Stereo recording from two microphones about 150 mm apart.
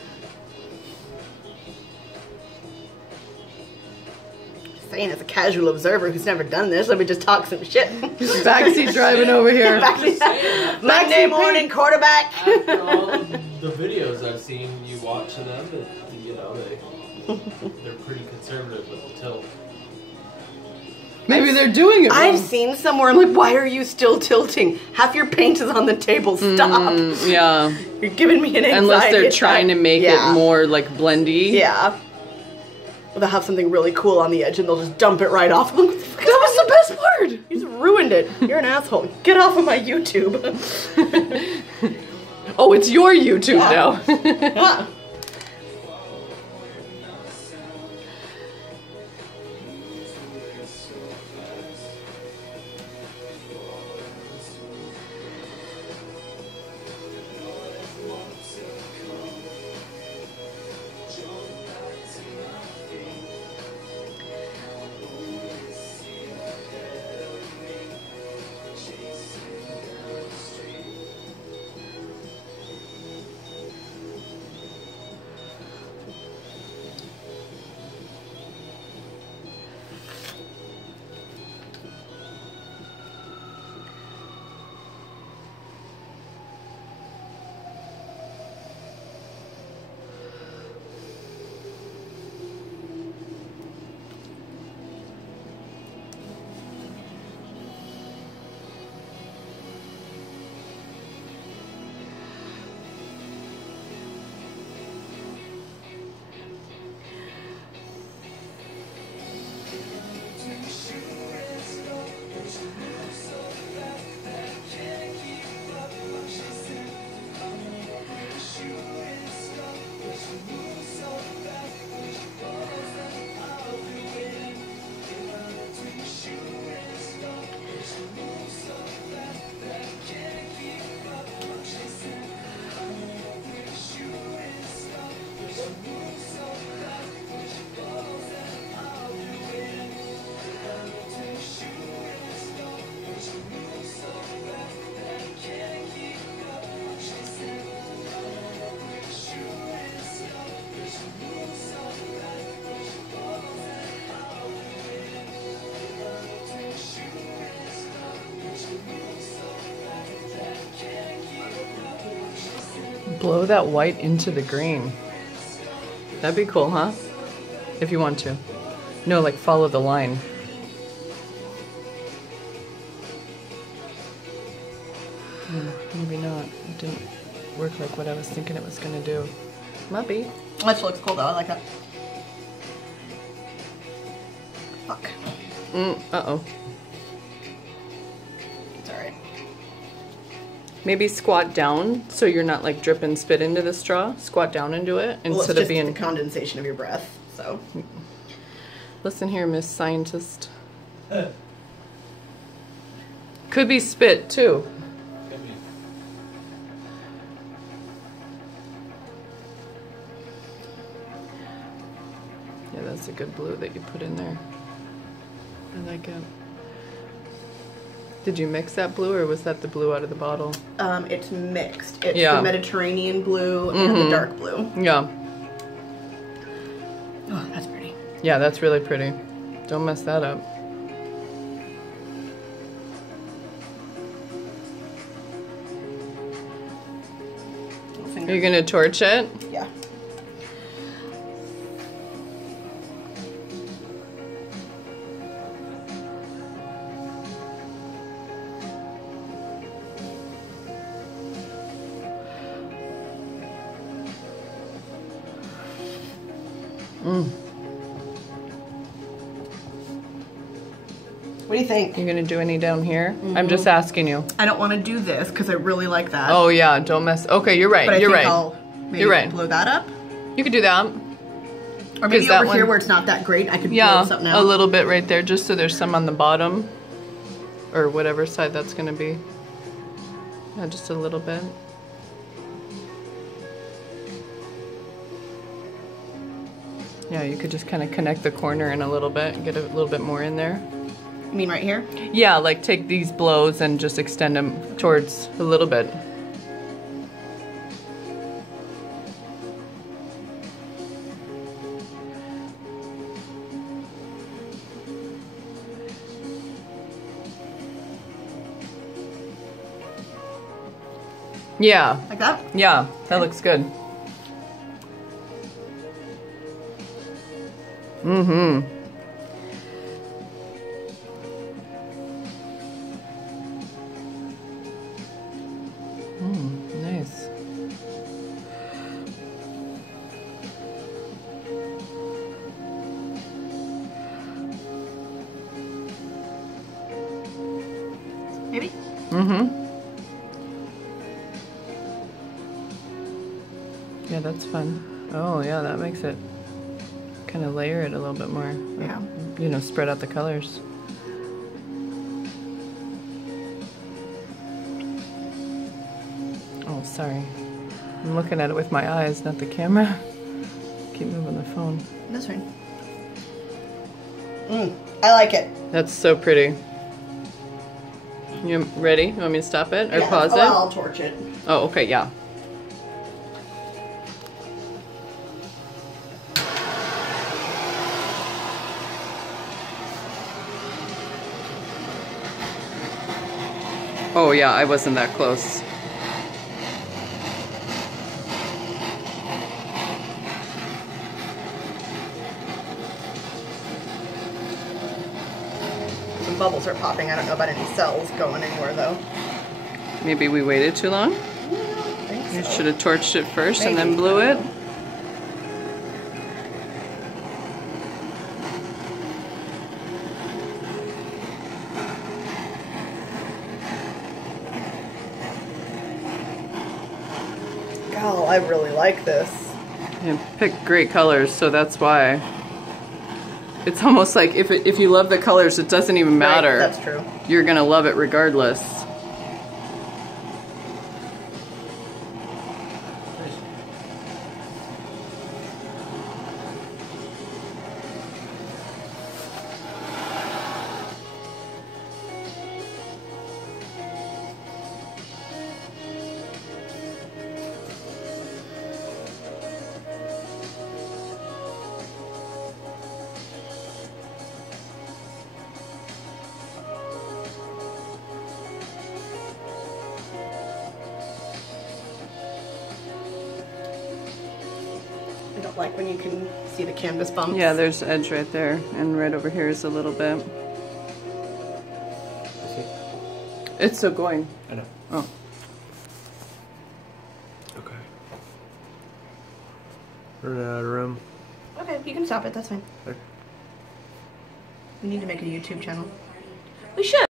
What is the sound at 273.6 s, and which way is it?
Speech, 5° right (ahead or behind).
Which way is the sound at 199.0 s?
5° right (ahead or behind).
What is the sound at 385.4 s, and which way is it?
Speech, 15° left (ahead or behind).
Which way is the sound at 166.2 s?
5° right (ahead or behind).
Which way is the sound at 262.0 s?
5° right (ahead or behind).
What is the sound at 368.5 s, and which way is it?
Speech, centre (ahead or behind).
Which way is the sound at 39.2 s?
5° right (ahead or behind).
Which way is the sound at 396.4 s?
5° left (ahead or behind).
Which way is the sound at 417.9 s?
10° left (ahead or behind).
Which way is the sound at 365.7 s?
5° right (ahead or behind).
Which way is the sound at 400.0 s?
5° right (ahead or behind).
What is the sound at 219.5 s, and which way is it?
Speech, centre (ahead or behind).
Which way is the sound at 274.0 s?
30° right (ahead or behind).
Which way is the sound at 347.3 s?
10° right (ahead or behind).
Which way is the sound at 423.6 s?
10° right (ahead or behind).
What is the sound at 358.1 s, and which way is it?
Speech, 10° right (ahead or behind).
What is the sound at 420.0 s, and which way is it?
Speech, 5° right (ahead or behind).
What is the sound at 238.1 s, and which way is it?
Speech, 5° right (ahead or behind).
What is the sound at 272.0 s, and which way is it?
Speech, 5° right (ahead or behind).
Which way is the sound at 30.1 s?
5° right (ahead or behind).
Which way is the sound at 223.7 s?
10° right (ahead or behind).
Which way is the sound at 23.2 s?
Centre (ahead or behind).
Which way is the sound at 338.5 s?
5° right (ahead or behind).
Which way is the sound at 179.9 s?
5° right (ahead or behind).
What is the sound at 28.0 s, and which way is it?
A woman's voice, 5° left (ahead or behind).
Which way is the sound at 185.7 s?
Centre (ahead or behind).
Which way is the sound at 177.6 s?
Centre (ahead or behind).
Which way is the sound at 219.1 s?
15° left (ahead or behind).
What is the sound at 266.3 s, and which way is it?
Speech, centre (ahead or behind).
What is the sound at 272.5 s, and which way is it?
Speech, 20° right (ahead or behind).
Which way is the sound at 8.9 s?
15° right (ahead or behind).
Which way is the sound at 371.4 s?
5° right (ahead or behind).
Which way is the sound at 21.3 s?
25° right (ahead or behind).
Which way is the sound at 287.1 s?
5° right (ahead or behind).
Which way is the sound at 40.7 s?
5° right (ahead or behind).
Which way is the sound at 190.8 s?
10° right (ahead or behind).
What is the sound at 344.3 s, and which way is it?
Speech, 10° right (ahead or behind).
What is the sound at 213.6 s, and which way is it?
Speech, 5° right (ahead or behind).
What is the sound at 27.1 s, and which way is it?
Chuckle, 5° right (ahead or behind).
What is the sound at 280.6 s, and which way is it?
Speech, centre (ahead or behind).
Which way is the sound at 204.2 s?
25° right (ahead or behind).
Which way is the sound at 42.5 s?
10° right (ahead or behind).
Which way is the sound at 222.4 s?
10° left (ahead or behind).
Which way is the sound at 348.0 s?
5° right (ahead or behind).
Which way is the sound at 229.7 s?
5° right (ahead or behind).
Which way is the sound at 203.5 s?
Centre (ahead or behind).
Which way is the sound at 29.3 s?
5° right (ahead or behind).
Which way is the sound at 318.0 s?
15° right (ahead or behind).